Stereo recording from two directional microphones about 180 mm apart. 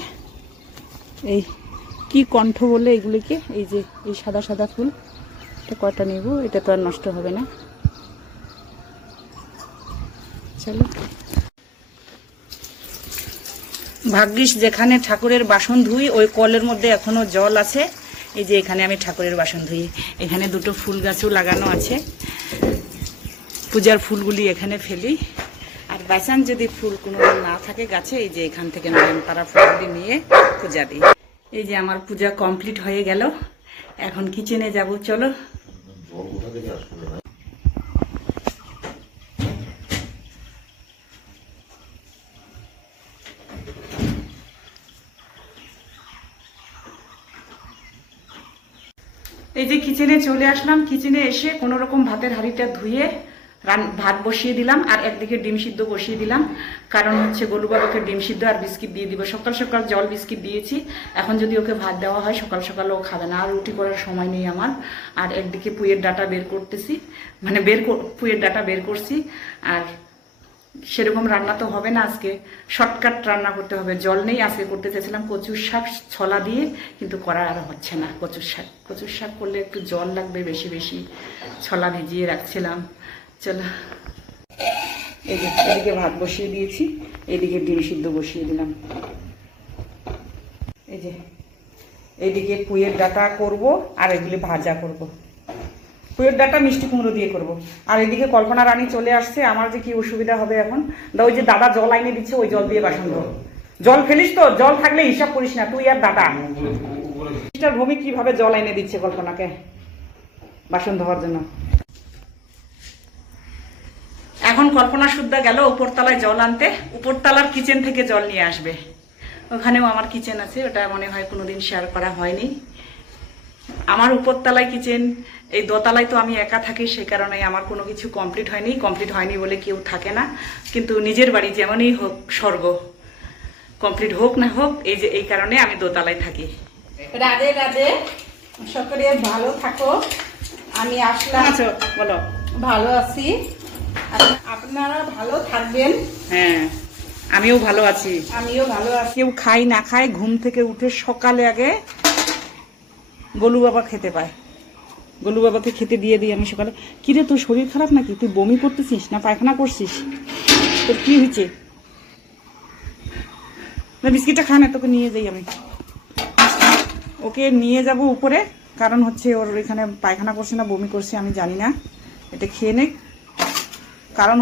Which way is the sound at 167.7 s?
50° left (ahead or behind).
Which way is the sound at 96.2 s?
35° left (ahead or behind).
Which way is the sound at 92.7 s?
35° left (ahead or behind).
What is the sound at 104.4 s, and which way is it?
A woman's voice, 25° left (ahead or behind).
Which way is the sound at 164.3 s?
70° left (ahead or behind).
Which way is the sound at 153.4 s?
40° left (ahead or behind).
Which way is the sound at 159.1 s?
15° left (ahead or behind).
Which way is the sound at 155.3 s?
25° left (ahead or behind).